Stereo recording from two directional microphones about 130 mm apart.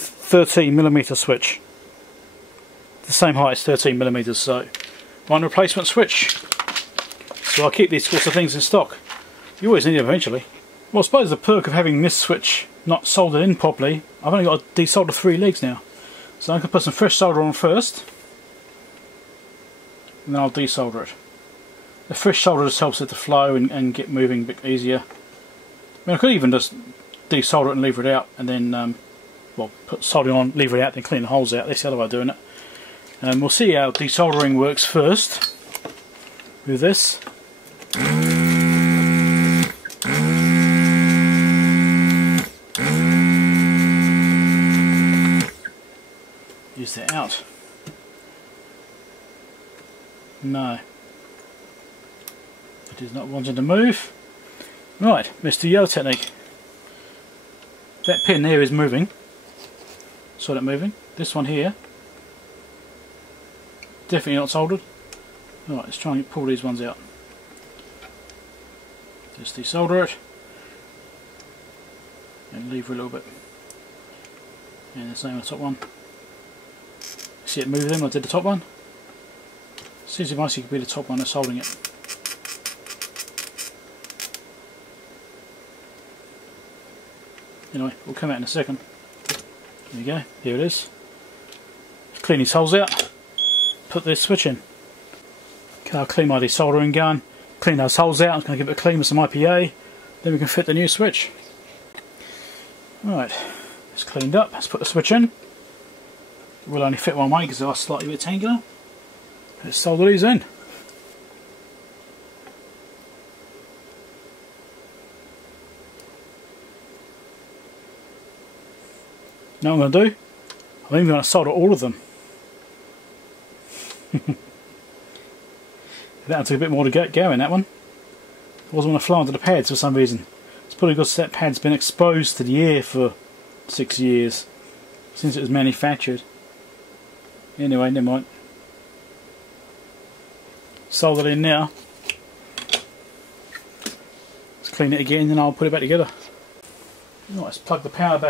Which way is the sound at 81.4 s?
Centre (ahead or behind).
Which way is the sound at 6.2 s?
15° right (ahead or behind).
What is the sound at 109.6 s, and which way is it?
Speech, 20° left (ahead or behind).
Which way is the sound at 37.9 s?
30° right (ahead or behind).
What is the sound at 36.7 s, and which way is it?
Speech, 20° left (ahead or behind).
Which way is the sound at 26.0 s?
15° left (ahead or behind).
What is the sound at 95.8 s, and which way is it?
Speech, 25° left (ahead or behind).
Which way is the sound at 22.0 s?
15° left (ahead or behind).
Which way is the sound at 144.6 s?
25° left (ahead or behind).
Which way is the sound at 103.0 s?
20° left (ahead or behind).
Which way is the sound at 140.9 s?
20° left (ahead or behind).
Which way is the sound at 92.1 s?
15° left (ahead or behind).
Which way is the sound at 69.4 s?
15° left (ahead or behind).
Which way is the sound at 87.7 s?
10° left (ahead or behind).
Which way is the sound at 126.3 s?
20° left (ahead or behind).